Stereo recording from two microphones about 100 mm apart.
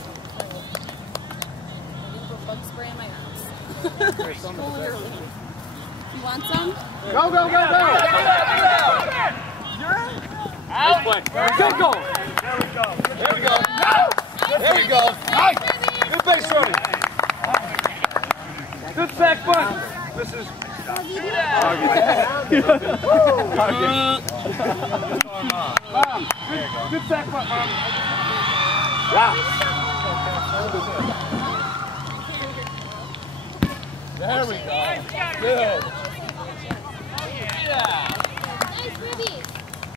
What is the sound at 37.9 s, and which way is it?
Run, 55° left (ahead or behind).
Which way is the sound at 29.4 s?
60° right (ahead or behind).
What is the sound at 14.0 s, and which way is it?
Run, 40° left (ahead or behind).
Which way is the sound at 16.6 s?
30° left (ahead or behind).